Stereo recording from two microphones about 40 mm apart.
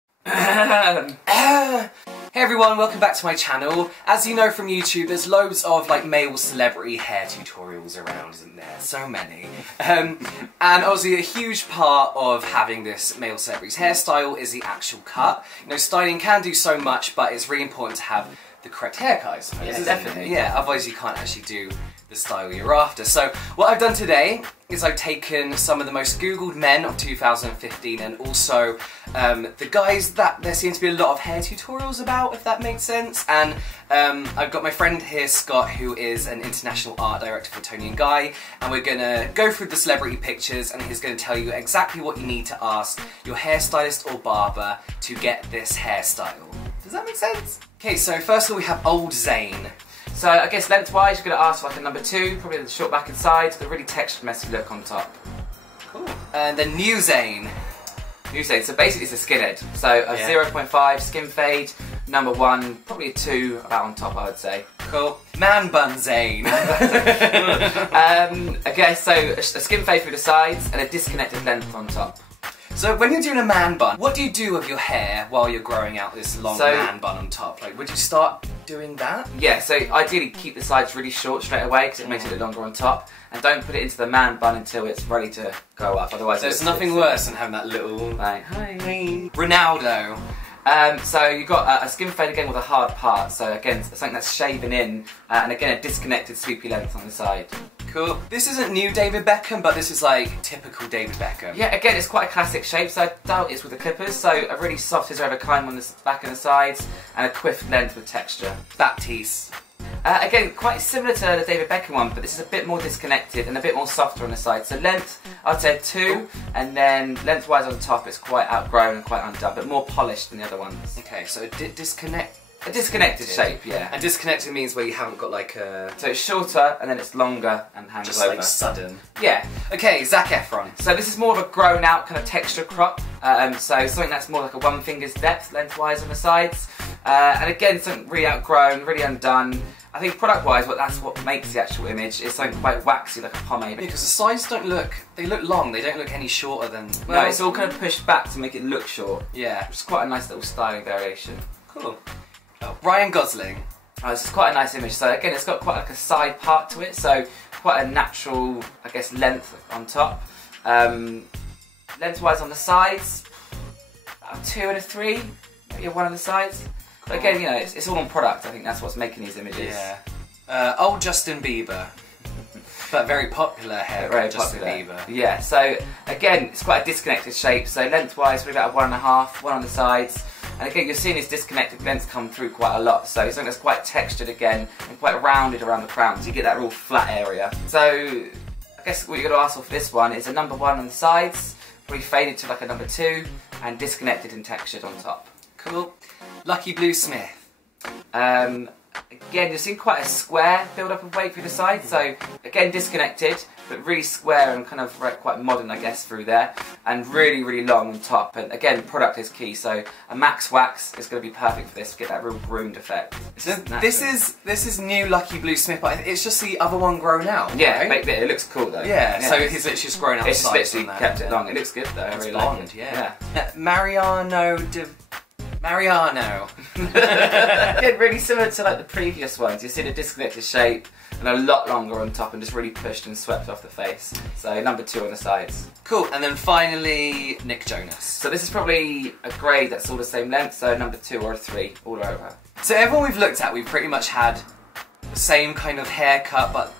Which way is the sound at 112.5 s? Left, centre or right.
Centre.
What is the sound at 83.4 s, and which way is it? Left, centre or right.
Speech, left.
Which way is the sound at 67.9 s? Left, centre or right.
Centre.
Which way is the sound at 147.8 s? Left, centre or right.
Left.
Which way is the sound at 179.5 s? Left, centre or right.
Left.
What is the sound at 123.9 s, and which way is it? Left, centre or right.
Speech, centre.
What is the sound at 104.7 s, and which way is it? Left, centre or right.
A woman's voice, left.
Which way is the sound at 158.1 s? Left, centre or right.
Left.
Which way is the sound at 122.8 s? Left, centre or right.
Left.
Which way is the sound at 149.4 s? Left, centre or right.
Centre.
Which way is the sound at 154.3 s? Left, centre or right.
Centre.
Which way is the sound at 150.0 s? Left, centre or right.
Left.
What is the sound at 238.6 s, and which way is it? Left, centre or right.
Speech, centre.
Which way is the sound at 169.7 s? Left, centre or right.
Centre.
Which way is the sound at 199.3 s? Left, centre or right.
Centre.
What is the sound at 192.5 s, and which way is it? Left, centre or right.
Speech, left.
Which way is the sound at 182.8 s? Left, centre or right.
Centre.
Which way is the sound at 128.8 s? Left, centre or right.
Centre.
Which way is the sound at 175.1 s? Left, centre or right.
Centre.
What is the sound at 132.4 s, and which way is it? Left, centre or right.
Speech, centre.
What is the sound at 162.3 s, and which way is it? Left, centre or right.
Speech, left.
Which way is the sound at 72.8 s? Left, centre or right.
Centre.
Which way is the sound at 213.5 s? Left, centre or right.
Centre.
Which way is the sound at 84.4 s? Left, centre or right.
Centre.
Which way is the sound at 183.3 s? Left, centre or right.
Left.